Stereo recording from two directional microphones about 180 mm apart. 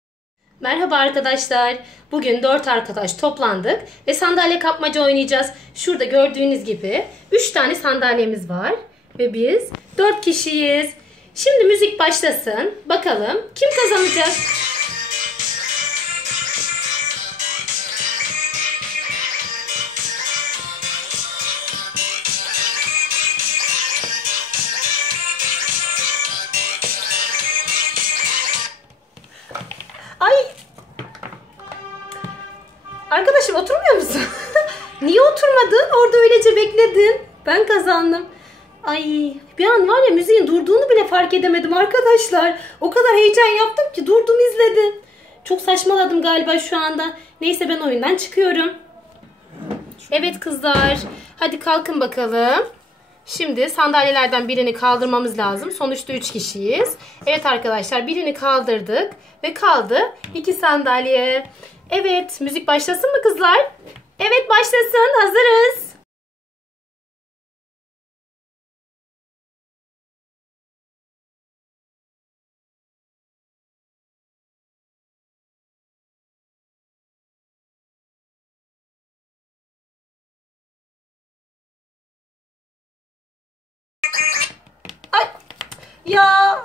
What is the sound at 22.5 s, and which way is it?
Music, 50° right (ahead or behind).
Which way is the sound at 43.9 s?
5° left (ahead or behind).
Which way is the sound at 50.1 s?
5° left (ahead or behind).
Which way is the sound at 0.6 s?
Centre (ahead or behind).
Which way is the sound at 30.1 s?
5° left (ahead or behind).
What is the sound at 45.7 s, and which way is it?
A woman's voice, 5° left (ahead or behind).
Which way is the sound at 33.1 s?
Centre (ahead or behind).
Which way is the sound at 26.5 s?
55° right (ahead or behind).